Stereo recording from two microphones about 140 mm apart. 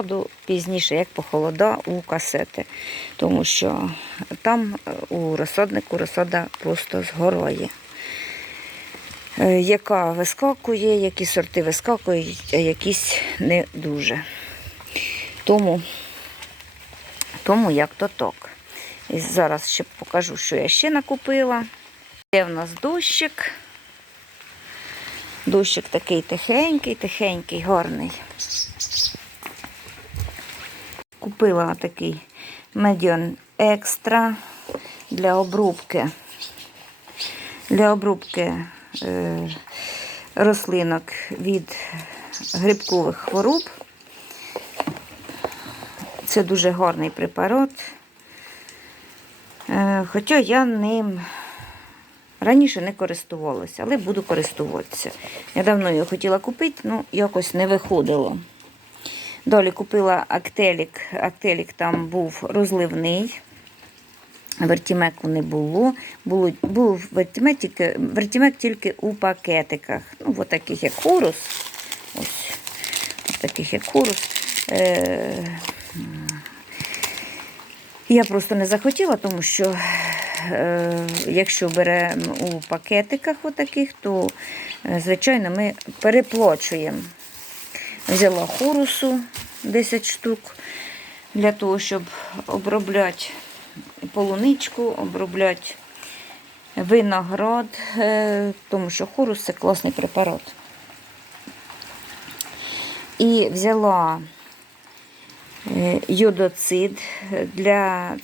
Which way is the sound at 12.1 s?
40° right (ahead or behind).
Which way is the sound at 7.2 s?
5° right (ahead or behind).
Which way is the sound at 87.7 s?
20° right (ahead or behind).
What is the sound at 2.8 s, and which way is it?
Speech, 40° right (ahead or behind).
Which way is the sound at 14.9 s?
80° right.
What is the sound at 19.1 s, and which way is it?
Speech, 15° right (ahead or behind).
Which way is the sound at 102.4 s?
35° right (ahead or behind).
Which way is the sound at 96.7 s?
10° right (ahead or behind).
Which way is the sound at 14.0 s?
5° right (ahead or behind).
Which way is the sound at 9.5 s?
20° right (ahead or behind).